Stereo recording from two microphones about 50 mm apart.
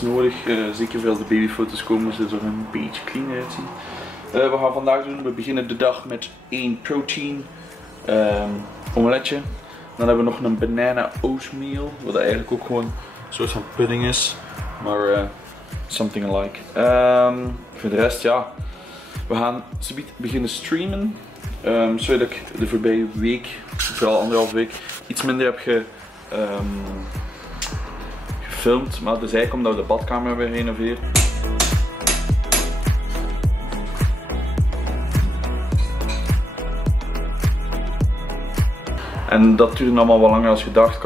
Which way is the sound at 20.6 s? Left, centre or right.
Centre.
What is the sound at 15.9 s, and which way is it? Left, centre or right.
Speech, centre.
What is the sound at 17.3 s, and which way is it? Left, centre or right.
Speech, right.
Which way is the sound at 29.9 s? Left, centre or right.
Centre.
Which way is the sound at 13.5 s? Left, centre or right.
Right.